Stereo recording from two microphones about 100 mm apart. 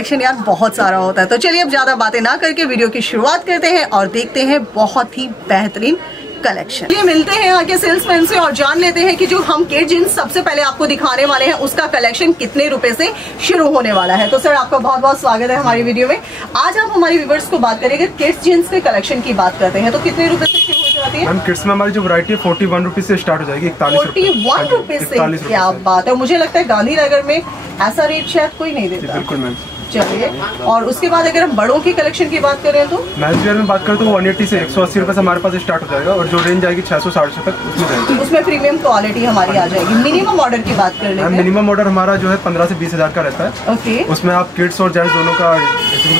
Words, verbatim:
Action यार बहुत सारा होता है। तो चलिए अब ज़्यादा बातें ना करके वीडियो की शुरुआत करते हैं और देखते हैं बहुत ही बेहतरीन कलेक्शन। ये मिलते हैं आगे सेल्समैन से और जान लेते हैं कि जो हम किड जींस सबसे पहले आपको दिखाने वाले हैं उसका कलेक्शन कितने रुपए से शुरू होने वाला है। तो सर आपका बहुत बहुत स्वागत है हमारी वीडियो में। आज आप हमारे व्यूअर्स को बात करेंगे किड्स जींस के कलेक्शन की बात करते हैं तो कितने रुपए से शुरू हो जाती है? मैम किड्स में हमारी जो वैरायटी है फोर्टी वन रुपीज से स्टार्ट हो जाएगी, इकतालीस रुपीज से। क्या बात है, मुझे लगता है गांधीनगर में ऐसा रेट शायद कोई नहीं देता। बिल्कुल मैम। चलिए, और उसके बाद अगर हम बड़ों की कलेक्शन की बात करें तो मैच वेयर में बात करें तो वन एटी से एक सौ अस्सी रुपए से हमारे पास स्टार्ट हो जाएगा और जो रेंज आएगी छह सौ साढ़े छह तक उसमें जाएगी। उसमें प्रीमियम क्वालिटी हमारी आ जाएगी। मिनिमम ऑर्डर की बात कर लें। मिनिमम ऑर्डर हमारा जो है पंद्रह से बीस हजार का रहता है। ओके, उसमें आप किड्स और जेंट्स दोनों का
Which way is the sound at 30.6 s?
5° right (ahead or behind).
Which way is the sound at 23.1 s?
10° left (ahead or behind).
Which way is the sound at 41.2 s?
10° left (ahead or behind).